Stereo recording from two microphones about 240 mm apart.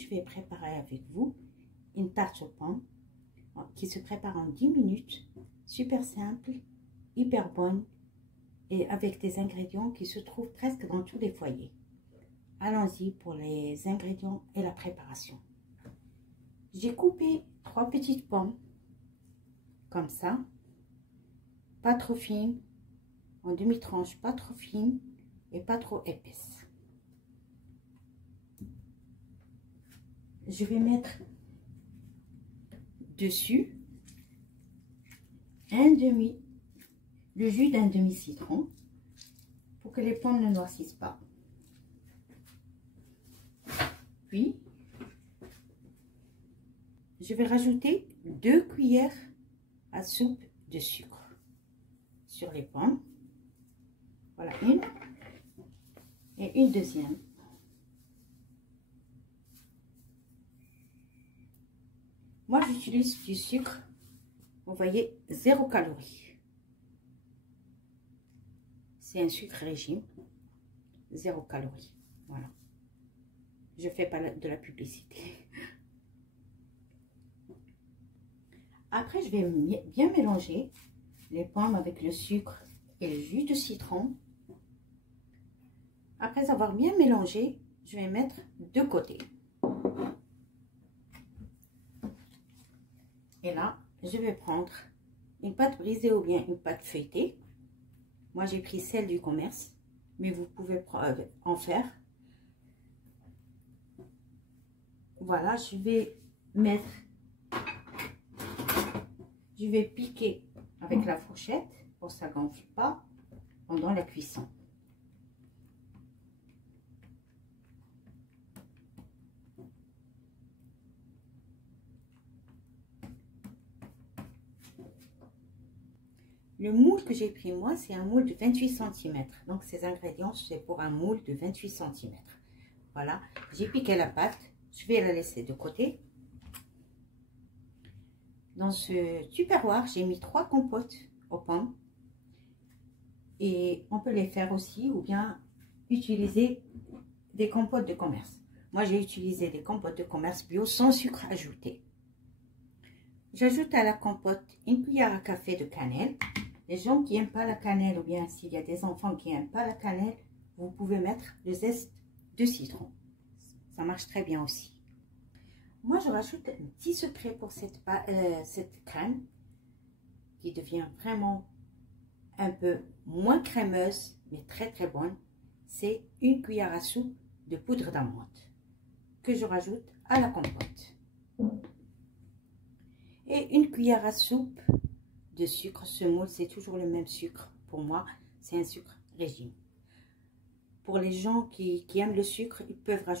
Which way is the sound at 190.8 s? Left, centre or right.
Right.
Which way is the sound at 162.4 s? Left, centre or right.
Right.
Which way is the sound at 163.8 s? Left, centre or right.
Right.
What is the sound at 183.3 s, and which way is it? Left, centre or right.
Speech, right.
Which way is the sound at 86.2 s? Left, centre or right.
Right.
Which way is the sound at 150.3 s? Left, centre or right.
Right.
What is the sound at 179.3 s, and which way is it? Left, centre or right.
Speech, right.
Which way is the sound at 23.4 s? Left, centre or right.
Right.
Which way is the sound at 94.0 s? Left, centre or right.
Right.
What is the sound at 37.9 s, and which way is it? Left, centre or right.
Speech, right.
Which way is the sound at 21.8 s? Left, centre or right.
Right.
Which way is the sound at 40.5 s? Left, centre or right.
Right.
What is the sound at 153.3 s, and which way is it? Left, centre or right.
Speech, right.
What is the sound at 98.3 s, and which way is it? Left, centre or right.
Speech, right.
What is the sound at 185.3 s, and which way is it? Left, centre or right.
Speech, right.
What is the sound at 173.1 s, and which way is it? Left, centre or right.
Speech, right.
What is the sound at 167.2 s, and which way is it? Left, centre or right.
A woman's voice, right.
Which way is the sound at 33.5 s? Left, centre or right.
Right.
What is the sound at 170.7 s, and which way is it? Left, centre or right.
A woman's voice, right.